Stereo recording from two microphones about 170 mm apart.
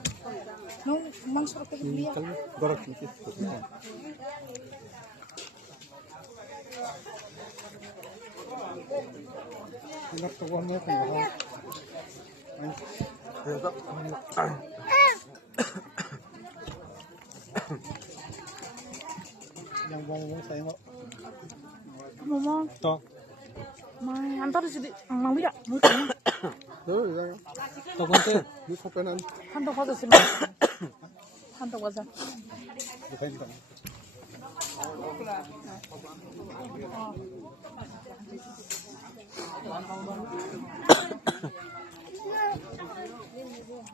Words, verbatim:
Nung mangsur ko beliau. Kalau gorok itu. Nak tuan mo kan ba? Ay, ito. Yang bawa saya mo. Mama. To. Mai, antar jadi mau ya? Mau kan? Tuh, ya. To konte, di kopenan. Kan to kota sih. Kan to kota. Bukan kan. Oh.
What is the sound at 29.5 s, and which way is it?
Speech, 10° left (ahead or behind).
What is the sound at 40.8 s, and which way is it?
Cough, 35° left (ahead or behind).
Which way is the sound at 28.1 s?
10° left (ahead or behind).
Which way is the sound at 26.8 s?
60° right (ahead or behind).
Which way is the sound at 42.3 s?
60° left (ahead or behind).